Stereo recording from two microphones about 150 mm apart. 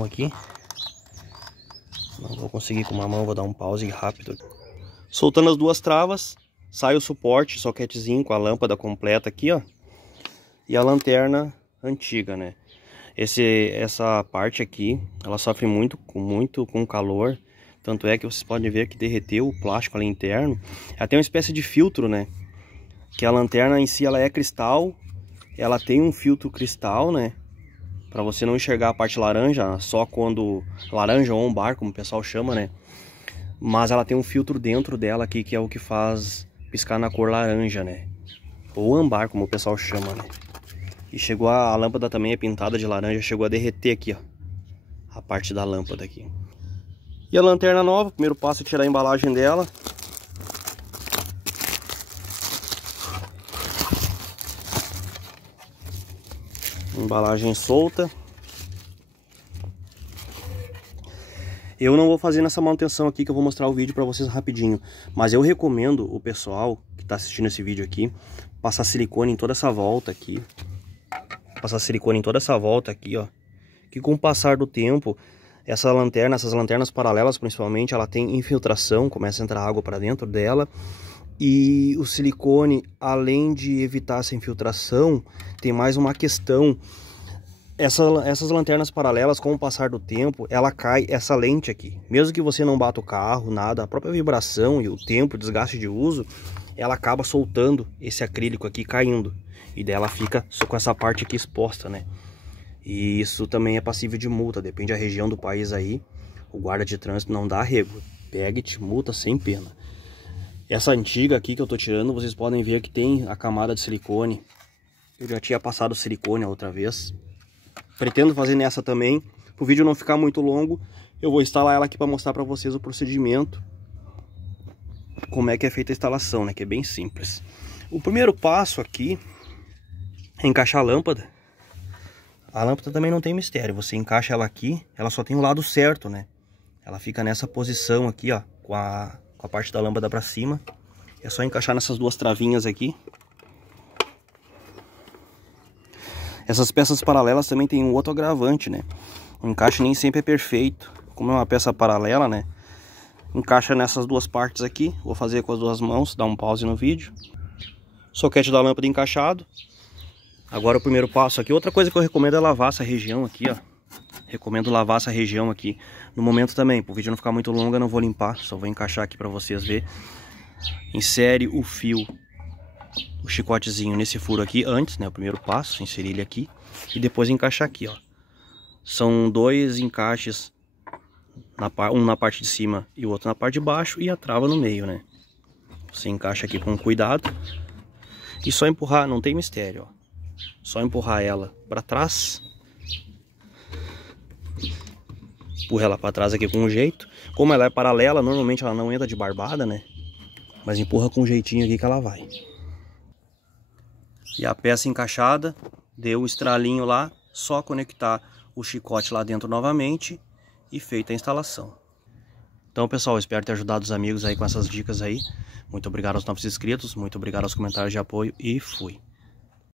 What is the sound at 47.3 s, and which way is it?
Speech, 10° left (ahead or behind).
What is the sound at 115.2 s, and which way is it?
Speech, 15° left (ahead or behind).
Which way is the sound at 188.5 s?
Centre (ahead or behind).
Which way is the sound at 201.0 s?
45° left (ahead or behind).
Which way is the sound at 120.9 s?
35° left (ahead or behind).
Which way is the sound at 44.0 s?
Centre (ahead or behind).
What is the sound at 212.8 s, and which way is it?
Speech, centre (ahead or behind).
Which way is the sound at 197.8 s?
20° left (ahead or behind).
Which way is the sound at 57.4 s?
20° left (ahead or behind).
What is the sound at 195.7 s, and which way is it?
Speech, centre (ahead or behind).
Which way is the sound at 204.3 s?
Centre (ahead or behind).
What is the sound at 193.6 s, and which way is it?
Sewing machine, centre (ahead or behind).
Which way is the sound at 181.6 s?
5° left (ahead or behind).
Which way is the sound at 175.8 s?
5° left (ahead or behind).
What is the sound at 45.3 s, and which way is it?
Speech, centre (ahead or behind).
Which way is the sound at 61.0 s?
20° left (ahead or behind).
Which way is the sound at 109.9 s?
40° left (ahead or behind).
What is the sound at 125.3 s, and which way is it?
Speech, 25° left (ahead or behind).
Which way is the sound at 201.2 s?
80° left.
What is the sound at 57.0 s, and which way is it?
Speech, 40° left (ahead or behind).